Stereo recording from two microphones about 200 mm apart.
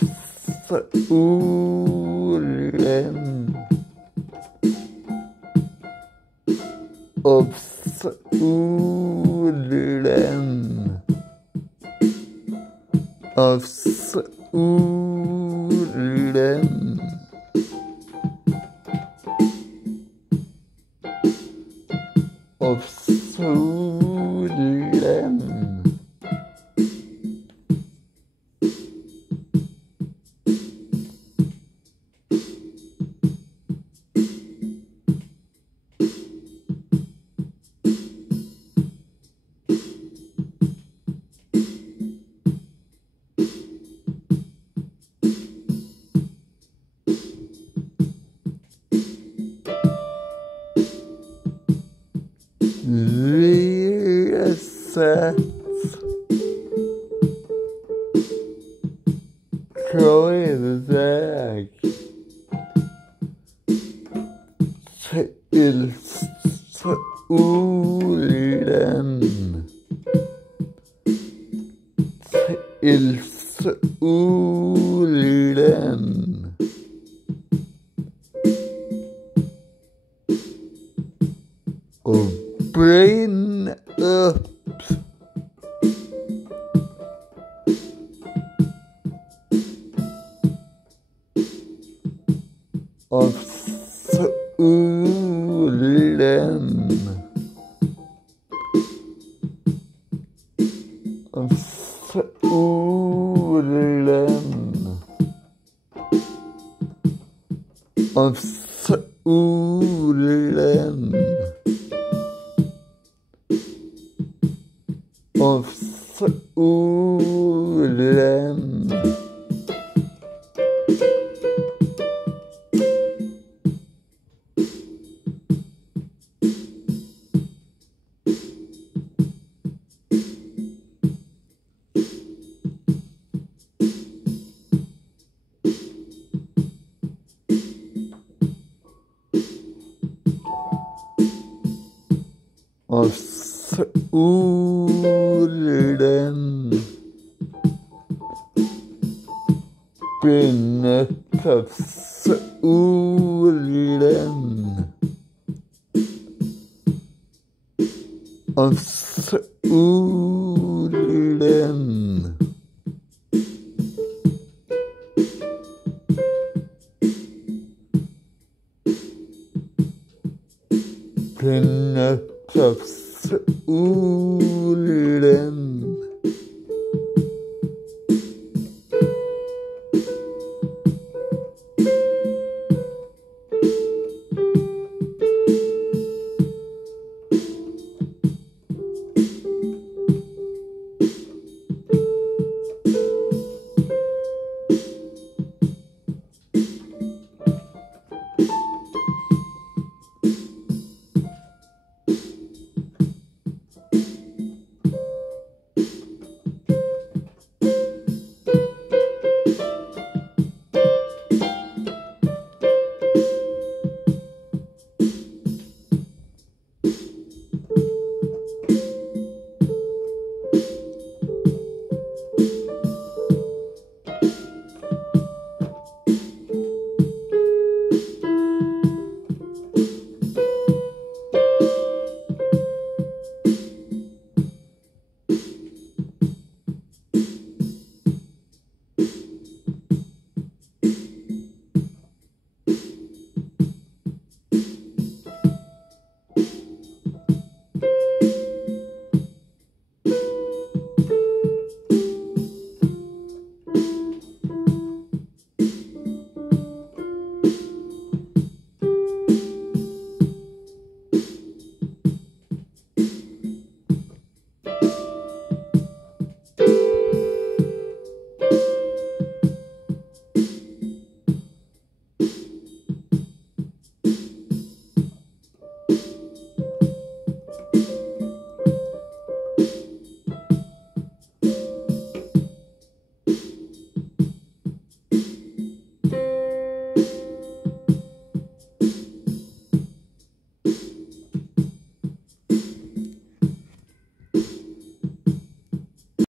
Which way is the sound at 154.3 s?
30° left (ahead or behind).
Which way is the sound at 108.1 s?
15° left (ahead or behind).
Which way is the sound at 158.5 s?
15° left (ahead or behind).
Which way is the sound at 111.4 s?
Centre (ahead or behind).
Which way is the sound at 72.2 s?
10° left (ahead or behind).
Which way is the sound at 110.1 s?
20° left (ahead or behind).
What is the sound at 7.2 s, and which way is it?
Music, 5° left (ahead or behind).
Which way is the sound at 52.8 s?
15° left (ahead or behind).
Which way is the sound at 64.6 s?
10° left (ahead or behind).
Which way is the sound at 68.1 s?
15° left (ahead or behind).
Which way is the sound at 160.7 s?
15° left (ahead or behind).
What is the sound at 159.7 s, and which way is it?
Mantra, 10° left (ahead or behind).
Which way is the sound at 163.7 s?
50° left (ahead or behind).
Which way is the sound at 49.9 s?
Centre (ahead or behind).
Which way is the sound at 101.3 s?
15° left (ahead or behind).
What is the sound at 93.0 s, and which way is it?
Music, 15° left (ahead or behind).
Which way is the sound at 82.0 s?
5° left (ahead or behind).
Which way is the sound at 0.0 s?
10° left (ahead or behind).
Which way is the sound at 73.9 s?
Centre (ahead or behind).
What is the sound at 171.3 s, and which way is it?
Music, 15° left (ahead or behind).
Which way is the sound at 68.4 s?
15° left (ahead or behind).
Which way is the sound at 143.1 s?
15° left (ahead or behind).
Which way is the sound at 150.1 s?
10° left (ahead or behind).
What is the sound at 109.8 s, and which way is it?
Music, 30° left (ahead or behind).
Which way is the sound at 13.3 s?
15° left (ahead or behind).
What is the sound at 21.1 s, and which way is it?
Music, 50° left (ahead or behind).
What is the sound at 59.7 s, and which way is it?
Music, 10° left (ahead or behind).